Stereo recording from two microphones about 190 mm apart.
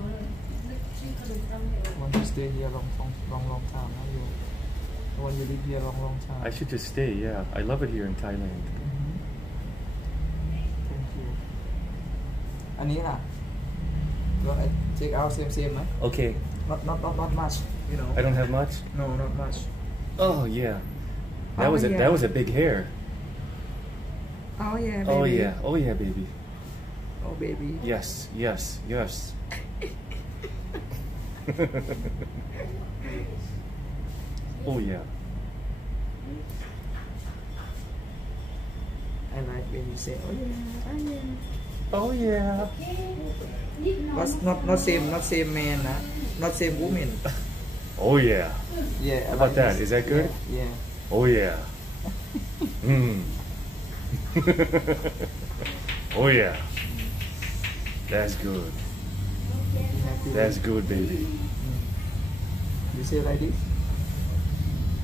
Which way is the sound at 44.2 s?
10° left (ahead or behind).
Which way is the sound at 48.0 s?
20° right (ahead or behind).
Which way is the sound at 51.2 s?
20° right (ahead or behind).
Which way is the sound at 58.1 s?
15° right (ahead or behind).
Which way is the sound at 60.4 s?
20° right (ahead or behind).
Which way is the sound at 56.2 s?
15° right (ahead or behind).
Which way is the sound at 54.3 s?
15° right (ahead or behind).